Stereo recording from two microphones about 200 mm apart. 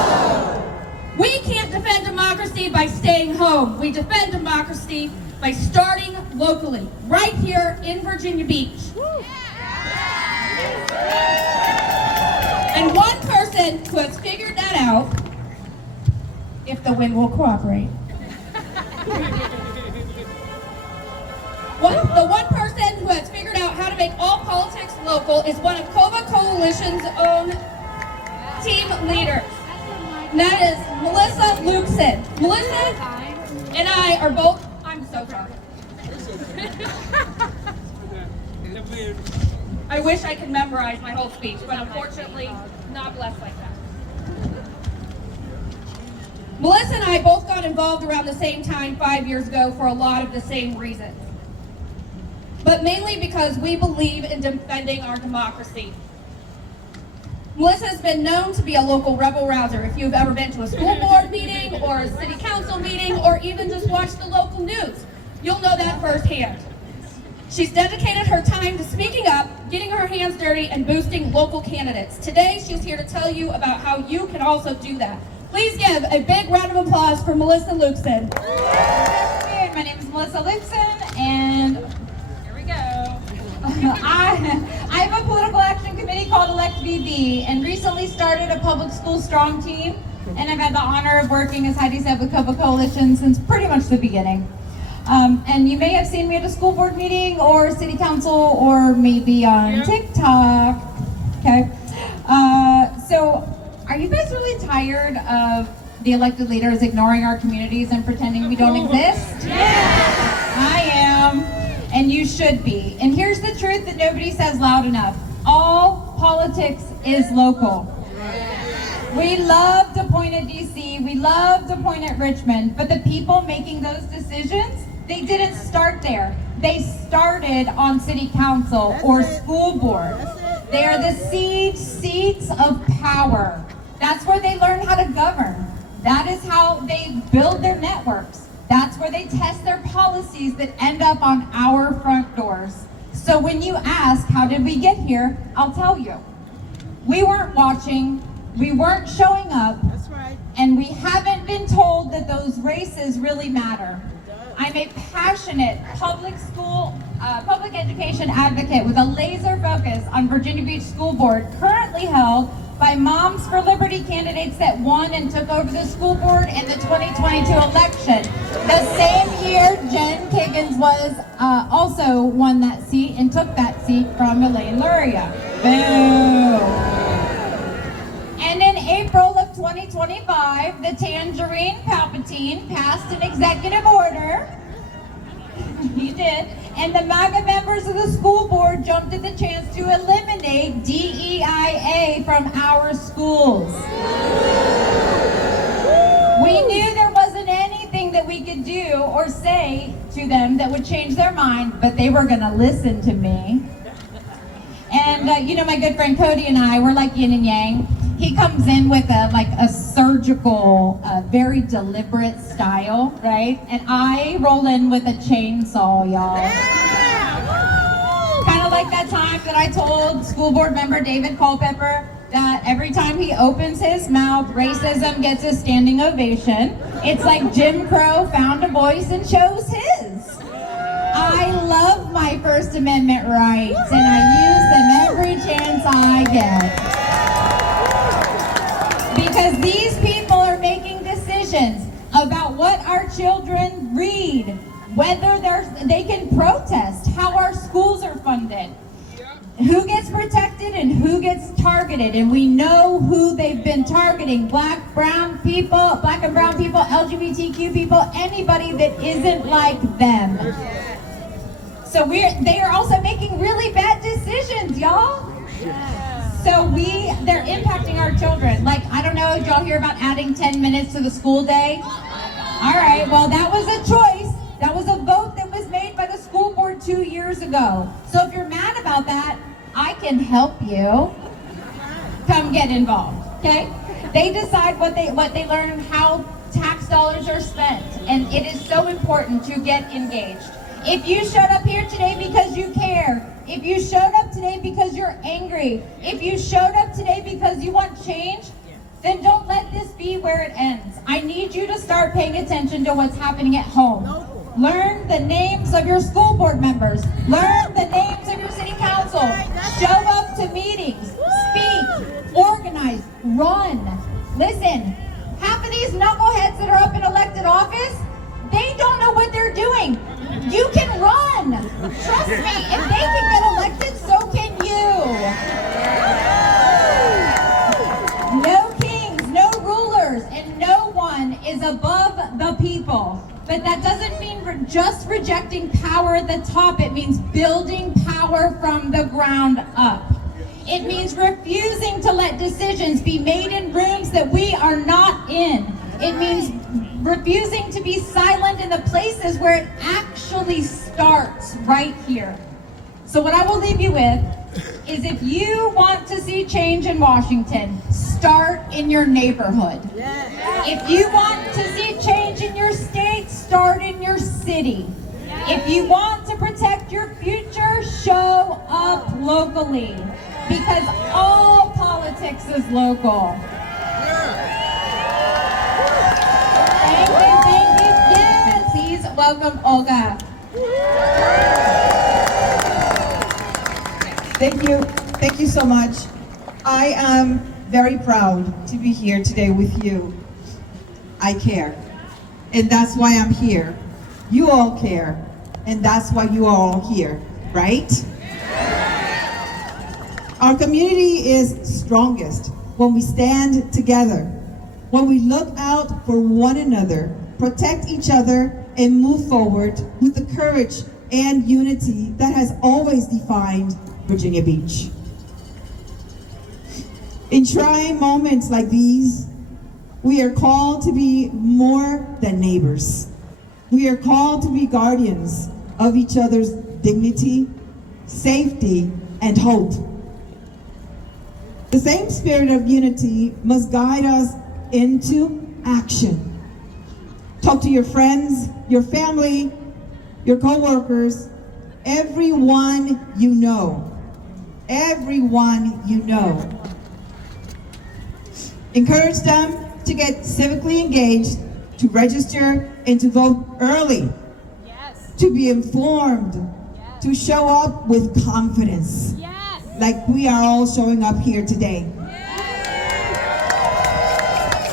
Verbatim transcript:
We can't defend democracy by staying home. We defend democracy by starting locally, right here in Virginia Beach. And one person who has figured that out, if the wind will cooperate. One, the one person who has figured out how to make all politics local is one of COVA Coalition's own team leaders. And that is Melissa Lukeson. Melissa and I are both, I'm so sorry. I wish I could memorize my whole speech, but unfortunately, not blessed like that. Melissa and I both got involved around the same time five years ago for a lot of the same reasons. But mainly because we believe in defending our democracy. Melissa has been known to be a local rebel rouser. If you've ever been to a school board meeting or a city council meeting or even just watched the local news, you'll know that firsthand. She's dedicated her time to speaking up, getting her hands dirty, and boosting local candidates. Today, she's here to tell you about how you can also do that. Please give a big round of applause for Melissa Lukeson. Good afternoon. My name is Melissa Lukeson, and here we go. I, I have a political action committee called Elect V B, and recently started a public school strong team, and I've had the honor of working, as Heidi said, with COVA Coalition since pretty much the beginning. Um, and you may have seen me at a school board meeting or city council or maybe on yeah. TikTok. Okay. Uh, so are you guys really tired of the elected leaders ignoring our communities and pretending we don't exist? Yeah. I am, and you should be. And here's the truth that nobody says loud enough. All politics is local. We love to point at D C, we love to point at Richmond, but the people making those decisions, they didn't start there. They started on city council or school board. They are the seed seats of power. That's where they learn how to govern. That is how they build their networks. That's where they test their policies that end up on our front doors. So when you ask, how did we get here? I'll tell you. We weren't watching, we weren't showing up, that's right. And we haven't been told that those races really matter. I'm a passionate public school, uh, public education advocate with a laser focus on Virginia Beach School Board, currently held by Moms for Liberty candidates that won and took over the school board in the twenty twenty-two election. The same year Jen Kiggins was uh, also won that seat and took that seat from Elaine Luria. Boo! And in April of twenty twenty-five, the Tangerine Palpatine passed an executive order. He did. And the MAGA members of the school board jumped at the chance to eliminate D E I A from our schools. We knew there wasn't anything that we could do or say to them that would change their mind, but they were gonna listen to me. And uh, you know, my good friend Cody and I, we're like yin and yang. He comes in with a like a surgical, uh, very deliberate style, right? And I roll in with a chainsaw, y'all. Kind of like that time that I told school board member David Culpepper that every time he opens his mouth, racism gets a standing ovation. It's like Jim Crow found a voice and chose his. I love my First Amendment rights, and I use them every chance I get. Because these people are making decisions about what our children read, whether they can protest, how our schools are funded. Who gets protected and who gets targeted, and we know who they've been targeting: black, brown people, black and brown people, L G B T Q people, anybody that isn't like them. So we're they are also making really bad decisions, y'all. So we they're impacting our children. Like, I don't know, did y'all hear about adding ten minutes to the school day? All right, well, that was a choice. That was a vote that was made by the school board two years ago. So if you're mad about that, I can help you. Come get involved, okay? They decide what they what they learn and how tax dollars are spent, and it is so important to get engaged. If you showed up here today because you care, if you showed up today because you're angry, if you showed up today because you want change, then don't let this be where it ends. I need you to start paying attention to what's happening at home. Learn the names of your school board members. Learn the names of your city council. Show up to meetings. Speak. Organize. Run. Listen, half of these knuckleheads that are up in elected office, they don't know what they're doing. You can run. Trust me, if they can get elected, so can you. No kings, no rulers, and no one is above the people. But that doesn't mean we're just rejecting power at the top. It means building power from the ground up. It means refusing to let decisions be made in rooms that we are not in. It means refusing to be silent in the places where it actually starts, right here. So what I will leave you with is, if you want to see change in Washington, start in your neighborhood. If you want to see change in your state, start in your city. If you want to protect your future, show up locally, because all politics is local. Thank you, thank you. Yes, please welcome Olga. Thank you, thank you so much. I am very proud to be here today with you. I care, and that's why I'm here. You all care, and that's why you are all here, right? Our community is strongest when we stand together, when we look out for one another, protect each other, and move forward with the courage and unity that has always defined Virginia Beach. In trying moments like these, we are called to be more than neighbors. We are called to be guardians of each other's dignity, safety, and hope. The same spirit of unity must guide us into action. Talk to your friends, your family, your co-workers, everyone you know. Everyone you know. Encourage them to get civically engaged, to register, and to vote early. Yes. To be informed, yes. To show up with confidence. Yes. Like we are all showing up here today.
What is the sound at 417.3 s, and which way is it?
A woman's voice, 40° left (ahead or behind).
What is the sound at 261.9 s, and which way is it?
A woman's voice, 35° left (ahead or behind).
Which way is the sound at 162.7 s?
40° left (ahead or behind).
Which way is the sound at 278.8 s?
35° left (ahead or behind).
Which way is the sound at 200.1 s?
35° left (ahead or behind).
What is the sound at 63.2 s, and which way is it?
A woman's voice, 40° left (ahead or behind).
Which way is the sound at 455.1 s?
40° left (ahead or behind).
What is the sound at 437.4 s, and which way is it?
A woman's voice, 35° left (ahead or behind).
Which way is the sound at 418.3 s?
40° left (ahead or behind).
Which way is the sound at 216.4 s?
70° right (ahead or behind).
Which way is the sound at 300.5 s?
35° left (ahead or behind).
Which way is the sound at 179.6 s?
35° left (ahead or behind).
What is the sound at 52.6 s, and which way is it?
A woman's voice, 35° left (ahead or behind).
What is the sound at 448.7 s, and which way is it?
A woman's voice, 40° left (ahead or behind).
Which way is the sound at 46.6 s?
40° left (ahead or behind).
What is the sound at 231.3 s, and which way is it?
A woman's voice, 35° left (ahead or behind).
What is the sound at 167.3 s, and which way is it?
A woman's voice, 35° left (ahead or behind).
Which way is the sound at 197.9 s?
35° left (ahead or behind).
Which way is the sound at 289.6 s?
40° left (ahead or behind).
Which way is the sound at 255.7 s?
35° left (ahead or behind).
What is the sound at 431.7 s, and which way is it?
A woman's voice, 40° left (ahead or behind).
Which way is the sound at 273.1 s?
35° left (ahead or behind).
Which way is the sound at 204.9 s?
35° left (ahead or behind).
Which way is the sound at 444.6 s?
40° left (ahead or behind).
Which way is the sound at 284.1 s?
40° left (ahead or behind).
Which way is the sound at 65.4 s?
40° left (ahead or behind).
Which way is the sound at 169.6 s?
25° left (ahead or behind).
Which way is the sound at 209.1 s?
35° left (ahead or behind).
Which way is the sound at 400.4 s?
40° left (ahead or behind).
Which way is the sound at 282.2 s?
35° left (ahead or behind).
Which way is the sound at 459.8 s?
40° left (ahead or behind).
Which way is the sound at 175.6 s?
40° left (ahead or behind).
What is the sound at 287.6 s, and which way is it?
A woman's voice, 40° left (ahead or behind).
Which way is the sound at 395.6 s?
40° left (ahead or behind).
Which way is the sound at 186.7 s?
40° left (ahead or behind).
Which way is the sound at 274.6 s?
35° left (ahead or behind).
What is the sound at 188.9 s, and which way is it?
A woman's voice, 40° left (ahead or behind).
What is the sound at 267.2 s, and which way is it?
A woman's voice, 40° left (ahead or behind).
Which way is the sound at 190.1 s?
40° left (ahead or behind).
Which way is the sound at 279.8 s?
35° left (ahead or behind).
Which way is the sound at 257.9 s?
35° left (ahead or behind).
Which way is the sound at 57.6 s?
35° left (ahead or behind).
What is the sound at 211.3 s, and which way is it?
A woman's voice, 35° left (ahead or behind).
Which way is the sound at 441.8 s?
40° left (ahead or behind).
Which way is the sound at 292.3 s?
40° left (ahead or behind).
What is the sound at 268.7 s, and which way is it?
A woman's voice, 35° left (ahead or behind).